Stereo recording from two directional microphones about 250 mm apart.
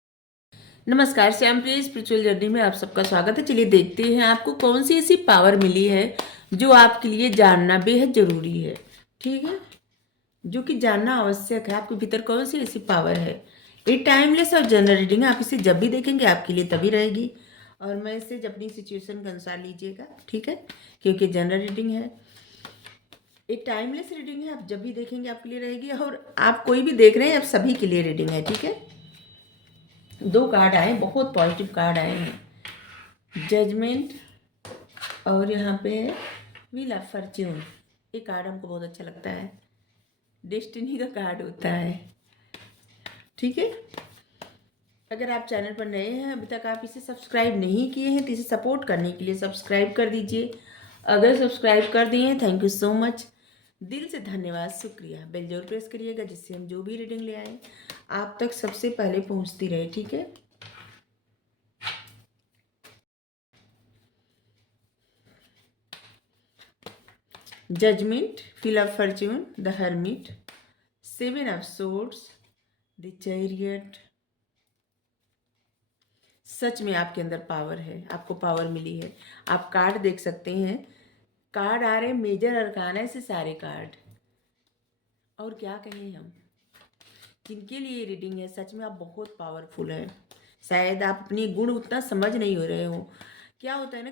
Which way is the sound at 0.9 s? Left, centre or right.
Left.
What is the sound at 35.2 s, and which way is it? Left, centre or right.
A woman's voice, left.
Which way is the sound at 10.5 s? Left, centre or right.
Left.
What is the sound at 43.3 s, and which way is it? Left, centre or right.
Speech, left.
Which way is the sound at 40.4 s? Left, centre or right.
Left.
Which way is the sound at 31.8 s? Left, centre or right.
Left.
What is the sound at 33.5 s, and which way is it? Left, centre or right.
A woman's voice, left.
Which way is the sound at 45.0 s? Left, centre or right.
Left.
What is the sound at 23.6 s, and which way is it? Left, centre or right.
A woman's voice, left.